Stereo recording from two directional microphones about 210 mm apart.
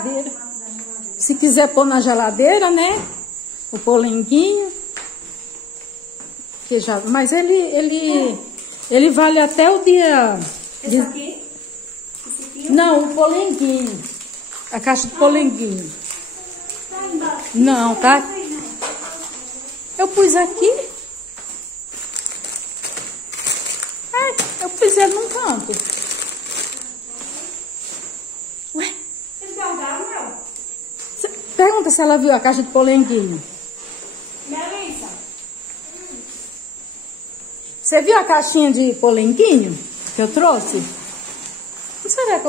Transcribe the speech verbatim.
Se quiser pôr na geladeira, né? O polenguinho. Que já, mas ele, ele, ele vale até o dia... Esse aqui? Esse aqui? Não, o polenguinho. A caixa de polenguinho. Tá embaixo. Não, tá? Eu pus aqui. Ai, eu pus ele num canto. Ué? Eles guardaram, não? Pergunta se ela viu a caixa de polenguinho. Melissa. Você viu a caixinha de polenguinho que eu trouxe? Não sei se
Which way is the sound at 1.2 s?
20° left (ahead or behind).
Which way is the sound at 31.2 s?
25° left (ahead or behind).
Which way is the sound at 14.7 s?
Centre (ahead or behind).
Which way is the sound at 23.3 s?
55° left (ahead or behind).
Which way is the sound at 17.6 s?
Centre (ahead or behind).